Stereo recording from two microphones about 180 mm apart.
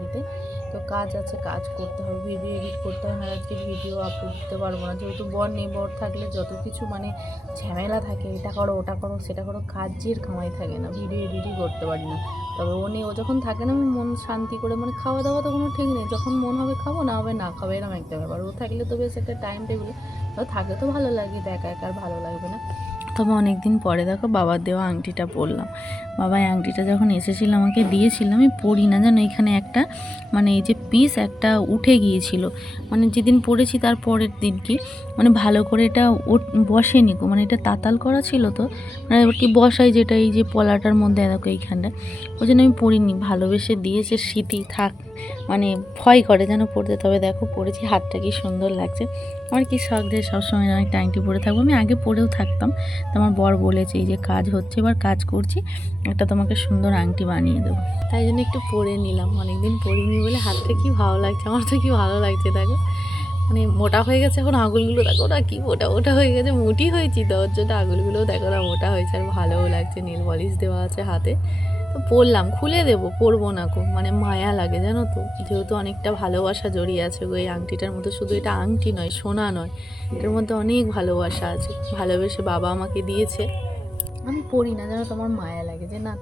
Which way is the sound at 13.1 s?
Centre (ahead or behind).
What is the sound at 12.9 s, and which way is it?
Music, 20° right (ahead or behind).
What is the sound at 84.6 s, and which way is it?
Speech, 10° right (ahead or behind).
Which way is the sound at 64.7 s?
5° left (ahead or behind).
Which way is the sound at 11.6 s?
Centre (ahead or behind).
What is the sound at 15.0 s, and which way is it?
Music, 20° right (ahead or behind).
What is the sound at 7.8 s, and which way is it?
Speech, 15° right (ahead or behind).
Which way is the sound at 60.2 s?
10° left (ahead or behind).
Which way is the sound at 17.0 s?
15° right (ahead or behind).